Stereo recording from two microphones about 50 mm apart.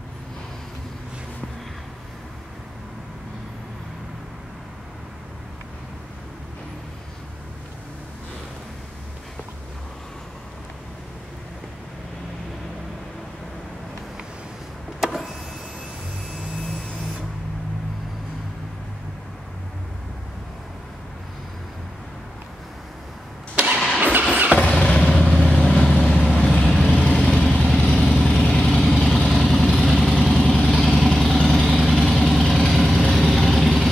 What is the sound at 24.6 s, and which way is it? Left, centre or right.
Vehicle, left.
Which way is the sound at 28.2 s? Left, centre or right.
Centre.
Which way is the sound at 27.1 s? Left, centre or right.
Centre.